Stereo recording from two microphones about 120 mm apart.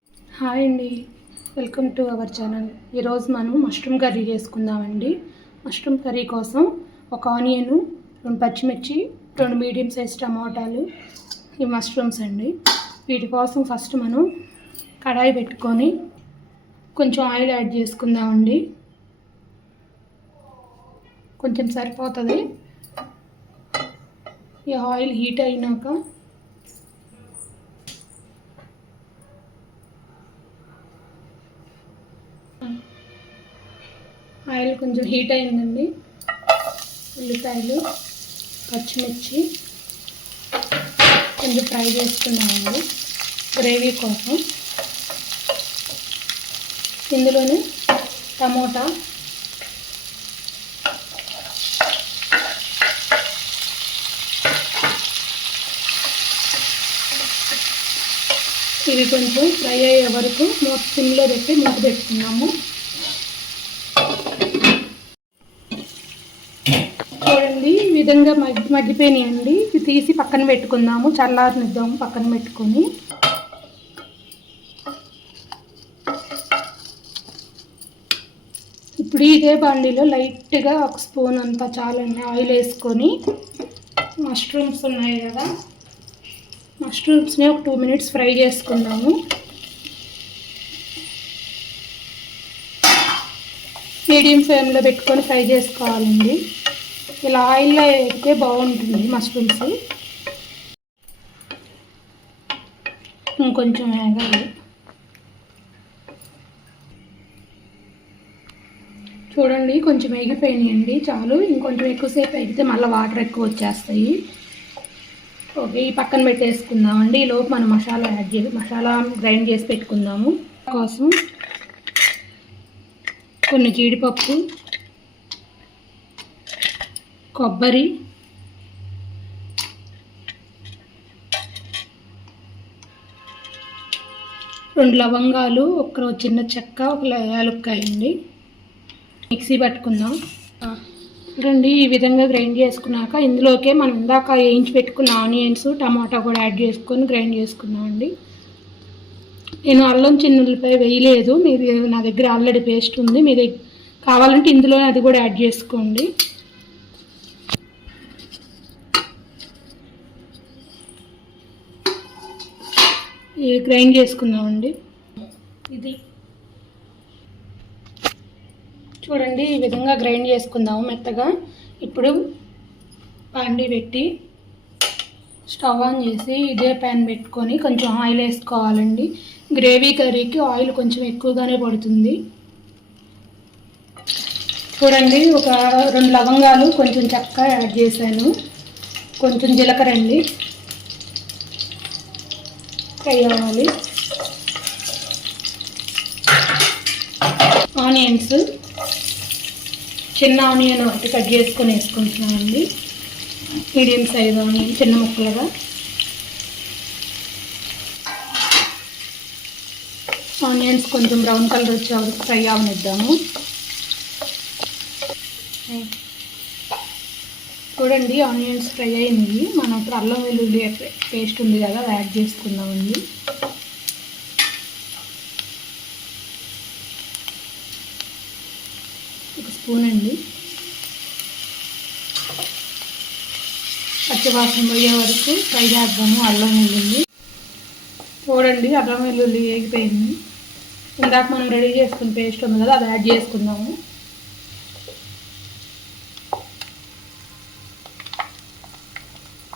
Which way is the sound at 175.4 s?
40° left (ahead or behind).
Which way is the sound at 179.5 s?
35° left (ahead or behind).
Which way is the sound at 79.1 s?
40° left (ahead or behind).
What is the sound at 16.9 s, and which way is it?
A woman's voice, 40° left (ahead or behind).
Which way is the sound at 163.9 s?
40° left (ahead or behind).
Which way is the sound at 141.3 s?
50° left (ahead or behind).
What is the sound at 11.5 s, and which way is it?
A woman's voice, 40° left (ahead or behind).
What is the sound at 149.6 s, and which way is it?
A woman's voice, 50° left (ahead or behind).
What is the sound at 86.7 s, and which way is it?
A woman's voice, 40° left (ahead or behind).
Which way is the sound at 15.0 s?
10° left (ahead or behind).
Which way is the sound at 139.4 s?
50° left (ahead or behind).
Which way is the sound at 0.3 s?
25° left (ahead or behind).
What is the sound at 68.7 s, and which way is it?
A woman's voice, 30° left (ahead or behind).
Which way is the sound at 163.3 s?
55° left (ahead or behind).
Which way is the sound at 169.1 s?
40° left (ahead or behind).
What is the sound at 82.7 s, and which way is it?
A woman's voice, 20° left (ahead or behind).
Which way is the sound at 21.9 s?
5° left (ahead or behind).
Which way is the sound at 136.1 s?
50° left (ahead or behind).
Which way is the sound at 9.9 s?
35° left (ahead or behind).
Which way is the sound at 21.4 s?
25° left (ahead or behind).